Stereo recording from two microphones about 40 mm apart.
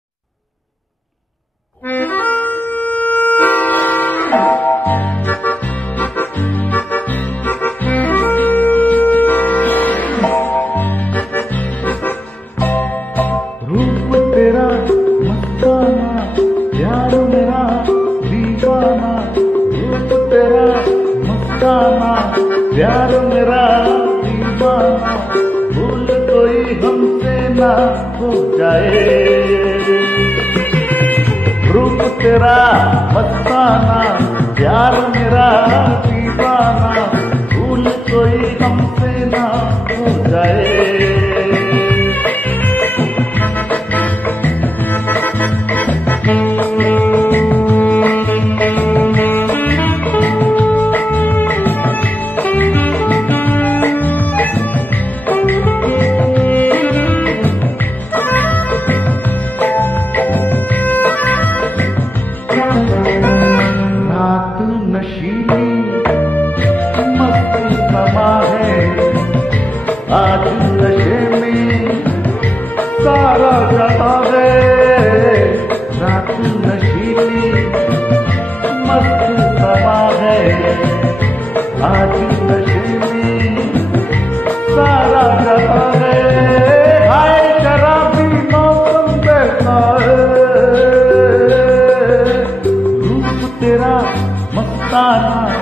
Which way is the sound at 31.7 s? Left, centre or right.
Left.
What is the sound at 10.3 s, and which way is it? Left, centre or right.
Music, left.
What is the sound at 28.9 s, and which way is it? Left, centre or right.
Music, left.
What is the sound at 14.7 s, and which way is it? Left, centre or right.
Music, left.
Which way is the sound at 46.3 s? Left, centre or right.
Left.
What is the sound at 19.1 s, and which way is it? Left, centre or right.
Music, left.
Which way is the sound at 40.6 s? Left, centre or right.
Left.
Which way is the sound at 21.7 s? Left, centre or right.
Left.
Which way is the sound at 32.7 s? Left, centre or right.
Left.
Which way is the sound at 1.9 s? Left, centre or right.
Left.